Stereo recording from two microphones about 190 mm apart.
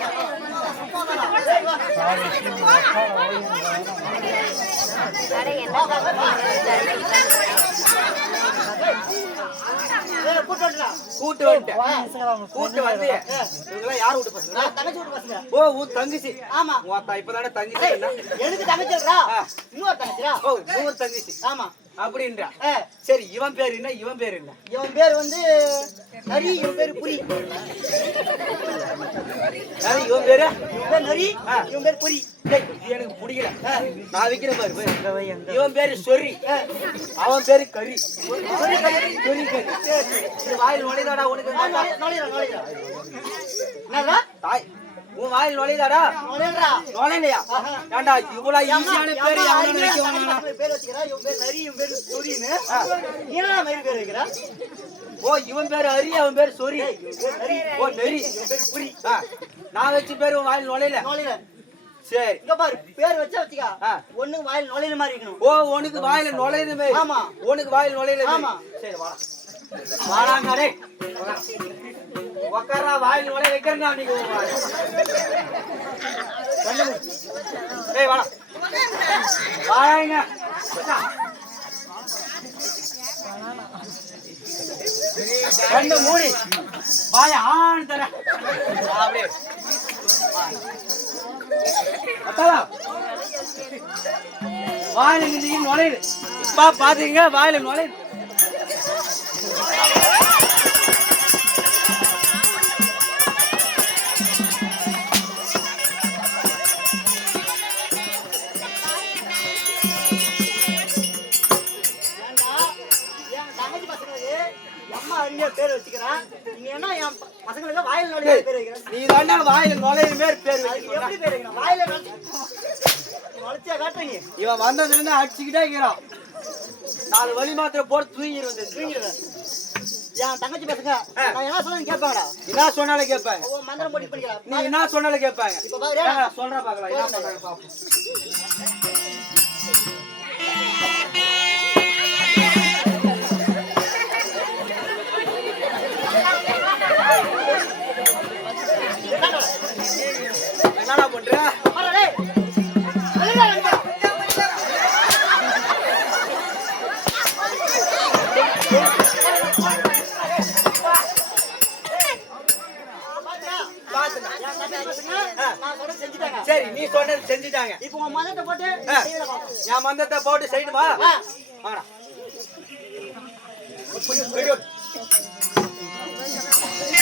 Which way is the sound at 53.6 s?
15° left (ahead or behind).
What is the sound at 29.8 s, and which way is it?
Speech, 5° left (ahead or behind).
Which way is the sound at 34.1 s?
Centre (ahead or behind).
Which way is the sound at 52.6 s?
Centre (ahead or behind).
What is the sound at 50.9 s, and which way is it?
Speech, 10° left (ahead or behind).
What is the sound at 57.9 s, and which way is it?
Speech, 5° left (ahead or behind).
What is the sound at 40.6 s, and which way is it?
Speech, 10° left (ahead or behind).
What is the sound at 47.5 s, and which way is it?
Speech, 15° left (ahead or behind).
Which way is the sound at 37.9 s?
20° left (ahead or behind).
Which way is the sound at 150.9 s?
5° left (ahead or behind).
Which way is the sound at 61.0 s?
15° left (ahead or behind).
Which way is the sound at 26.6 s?
15° left (ahead or behind).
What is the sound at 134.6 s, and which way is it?
Speech, 15° right (ahead or behind).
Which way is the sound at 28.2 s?
25° left (ahead or behind).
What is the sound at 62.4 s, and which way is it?
Speech, 15° left (ahead or behind).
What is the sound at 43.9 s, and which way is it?
Speech, 15° left (ahead or behind).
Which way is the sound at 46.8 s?
Centre (ahead or behind).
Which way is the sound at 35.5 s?
Centre (ahead or behind).